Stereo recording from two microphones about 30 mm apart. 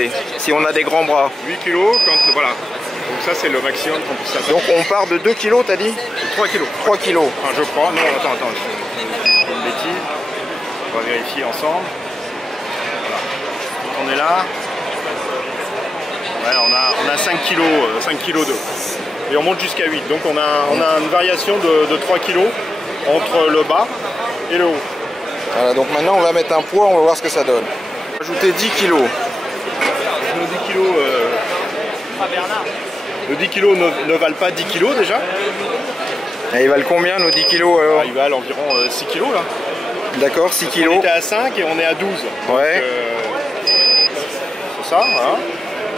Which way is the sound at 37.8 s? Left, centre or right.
Centre.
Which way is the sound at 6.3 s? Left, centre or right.
Centre.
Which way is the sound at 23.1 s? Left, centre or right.
Centre.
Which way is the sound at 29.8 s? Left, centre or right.
Centre.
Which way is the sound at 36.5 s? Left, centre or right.
Centre.